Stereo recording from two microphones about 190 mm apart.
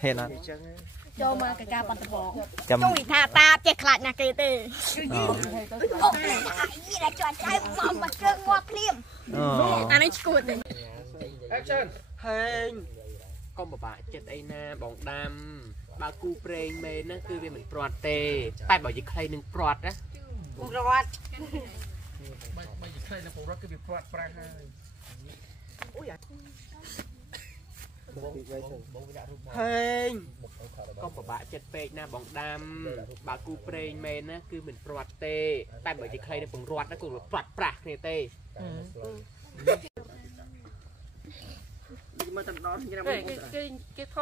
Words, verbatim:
Hên à? Cho mà cái ca bắn tập bóng. Trong bị thả ta chết lại nhà kia tê. Ô, gì là cho trái bóng mà chơi ngoa phim. Anh ấy cụt đấy. Action. Hên. Con một bà chết đây nè, bóng đam. Bà cu preng mê nó cứ vì mình prọt tê. Tại bảo gì khay nâng prọt á. Prọt. Bà gì khay nâng prọt cứ vì prọt prang ha. Ôi dạ. Hên. Con một bà chết phê nè, bóng đam. Bà cu preng mê nó cứ mình prọt tê. Tại bảo gì khay nâng prọt nó cũng prọt prạc nè tê. Mà tầm đó thì cái cái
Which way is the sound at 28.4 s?
45° right (ahead or behind).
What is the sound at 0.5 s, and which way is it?
Speech, 60° left (ahead or behind).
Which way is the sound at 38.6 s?
60° right (ahead or behind).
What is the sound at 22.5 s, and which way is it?
Speech, 60° right (ahead or behind).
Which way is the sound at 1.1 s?
50° left (ahead or behind).